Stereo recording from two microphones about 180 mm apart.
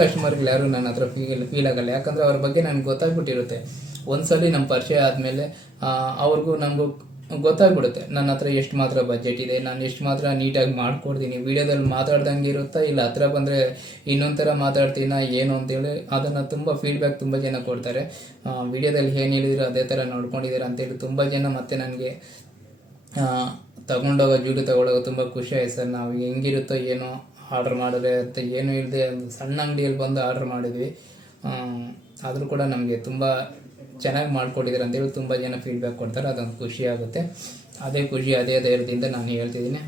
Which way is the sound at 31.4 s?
20° right (ahead or behind).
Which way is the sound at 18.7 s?
25° right (ahead or behind).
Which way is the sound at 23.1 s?
20° right (ahead or behind).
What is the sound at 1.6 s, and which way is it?
Speech, 25° right (ahead or behind).